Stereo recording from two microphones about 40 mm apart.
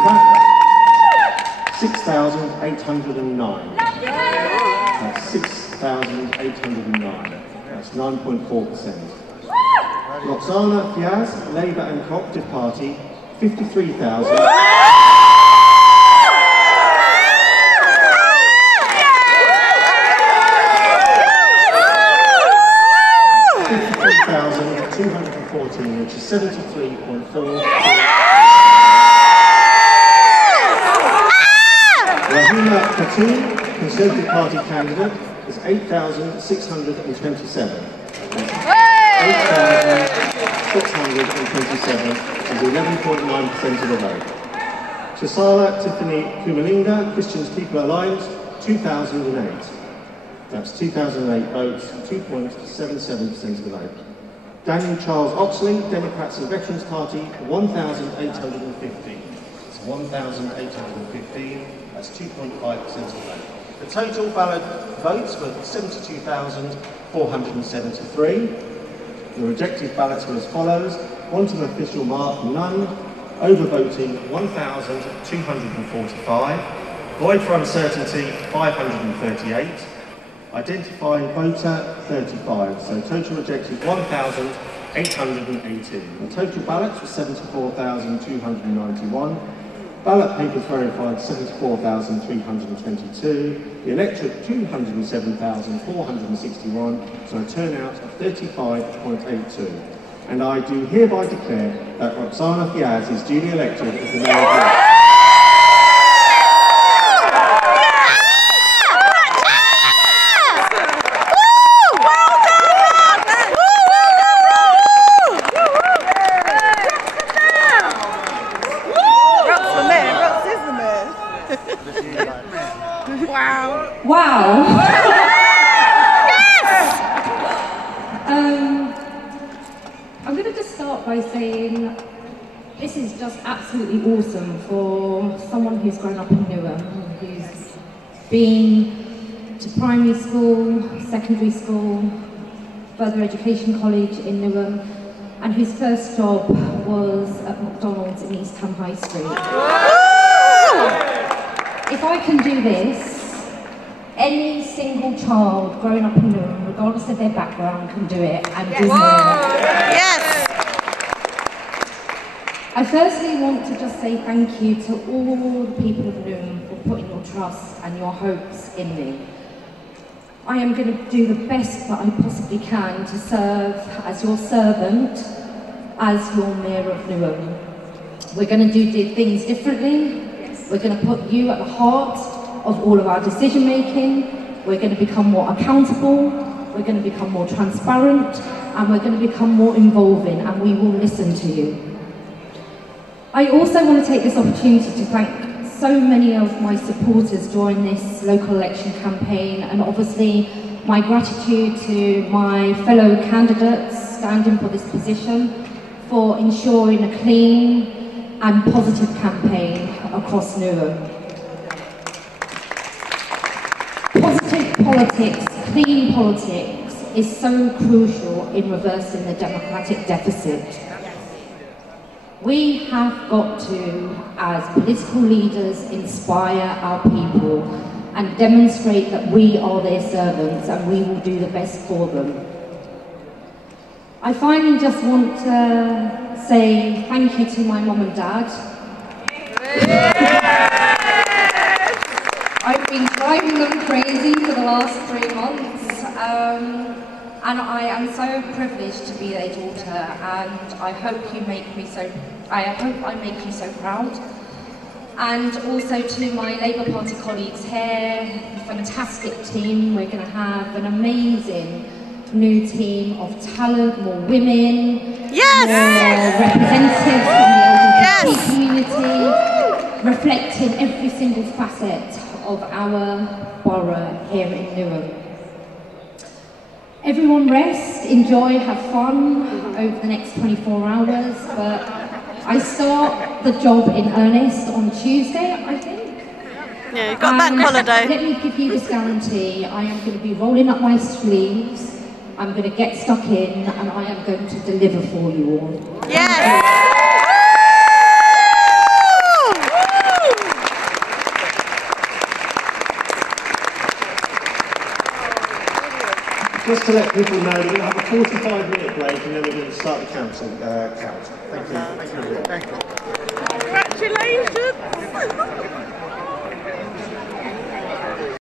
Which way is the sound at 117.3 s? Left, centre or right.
Centre.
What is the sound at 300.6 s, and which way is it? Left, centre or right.
Applause, centre.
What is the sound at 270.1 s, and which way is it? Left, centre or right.
A woman's voice, centre.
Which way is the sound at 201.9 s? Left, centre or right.
Centre.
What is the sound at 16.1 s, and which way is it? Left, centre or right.
Crowd, left.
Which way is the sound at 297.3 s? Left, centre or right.
Centre.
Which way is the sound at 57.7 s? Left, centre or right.
Centre.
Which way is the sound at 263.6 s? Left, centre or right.
Centre.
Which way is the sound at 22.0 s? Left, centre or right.
Right.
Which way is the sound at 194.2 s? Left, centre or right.
Centre.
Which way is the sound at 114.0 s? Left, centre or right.
Centre.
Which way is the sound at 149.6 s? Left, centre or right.
Left.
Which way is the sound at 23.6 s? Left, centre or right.
Centre.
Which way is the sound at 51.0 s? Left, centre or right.
Centre.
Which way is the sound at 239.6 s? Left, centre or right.
Centre.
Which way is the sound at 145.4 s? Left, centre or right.
Centre.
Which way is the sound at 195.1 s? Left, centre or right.
Centre.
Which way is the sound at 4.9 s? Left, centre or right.
Centre.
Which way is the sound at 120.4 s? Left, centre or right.
Centre.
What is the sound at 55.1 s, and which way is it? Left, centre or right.
Speech, centre.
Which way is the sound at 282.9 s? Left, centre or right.
Centre.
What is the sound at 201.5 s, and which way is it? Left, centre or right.
Music, centre.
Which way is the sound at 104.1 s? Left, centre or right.
Left.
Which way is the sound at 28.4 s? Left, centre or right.
Left.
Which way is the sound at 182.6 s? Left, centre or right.
Centre.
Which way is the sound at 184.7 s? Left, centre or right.
Centre.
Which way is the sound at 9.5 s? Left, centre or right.
Centre.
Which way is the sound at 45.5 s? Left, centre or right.
Centre.